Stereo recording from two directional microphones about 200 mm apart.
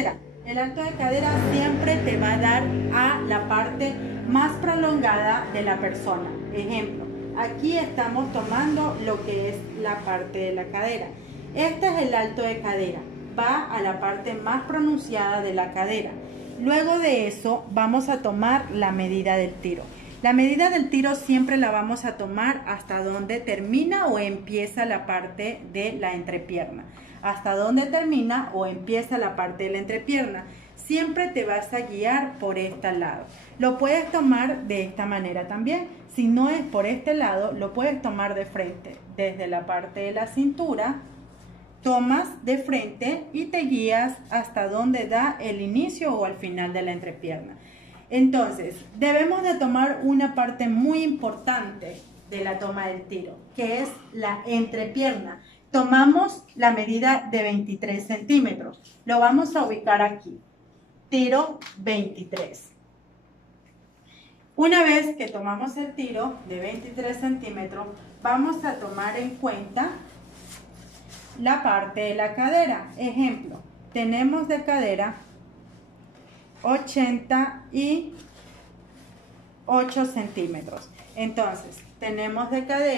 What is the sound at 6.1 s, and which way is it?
A woman's voice, 35° right (ahead or behind).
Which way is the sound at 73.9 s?
40° right (ahead or behind).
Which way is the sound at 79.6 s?
40° right (ahead or behind).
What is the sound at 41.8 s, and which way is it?
A woman's voice, 35° right (ahead or behind).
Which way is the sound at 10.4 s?
35° right (ahead or behind).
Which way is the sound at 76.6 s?
40° right (ahead or behind).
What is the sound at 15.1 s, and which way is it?
A woman's voice, 25° right (ahead or behind).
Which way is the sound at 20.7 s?
40° right (ahead or behind).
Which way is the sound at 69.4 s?
25° right (ahead or behind).